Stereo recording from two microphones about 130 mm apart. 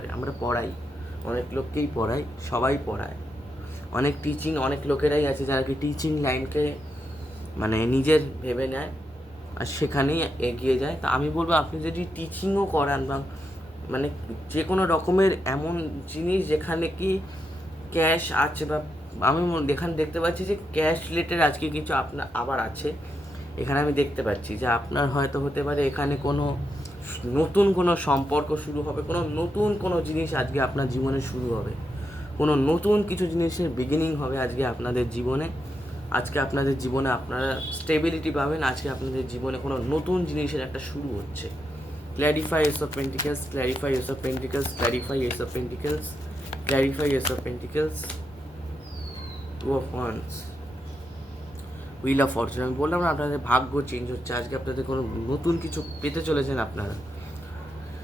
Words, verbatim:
আমরা পড়াই, অনেক লোককেই পড়াই, সবাই পড়ায়। অনেক টিচিং অনেক লোকেরাই আছে যারা কি টিচিং লাইনকে মানে নিজের ভেবে নেয় আর সেখানেই এগিয়ে যায়। তা আমি বলবো আপনি যদি টিচিংও করান বা মানে যে কোনো রকমের এমন জিনিস যেখানে কি ক্যাশ আছে, বা আমি এখানে দেখতে পাচ্ছি যে ক্যাশ রিলেটেড আজকে কিছু আপনার আবার আছে এখানে আমি দেখতে পাচ্ছি যে আপনার হয়তো হতে পারে এখানে কোনো নতুন কোনো সম্পর্ক শুরু হবে, কোনো নতুন কোনো জিনিস আজকে আপনার জীবনে শুরু হবে, কোনো নতুন কিছু জিনিসের বিগিনিং হবে আজকে আপনাদের জীবনে। আজকে আপনাদের জীবনে আপনারা স্টেবিলিটি পাবেন, আজকে আপনাদের জীবনে কোনো নতুন জিনিসের একটা শুরু হচ্ছে। Clarify S of pentacles, clarify S of pentacles, clarify S of pentacles, clarify S of pentacles, two of wands, wheel of Fortune. আমি বললাম না আপনাদের ভাগ্য চেঞ্জ হচ্ছে, আজকে আপনাদের কোনো নতুন কিছু পেতে চলেছেন আপনারা।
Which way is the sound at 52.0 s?
15° left (ahead or behind).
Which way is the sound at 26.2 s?
35° left (ahead or behind).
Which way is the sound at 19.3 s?
20° left (ahead or behind).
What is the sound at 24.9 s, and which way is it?
Speech, 30° left (ahead or behind).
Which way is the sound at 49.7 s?
15° left (ahead or behind).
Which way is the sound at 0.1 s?
20° left (ahead or behind).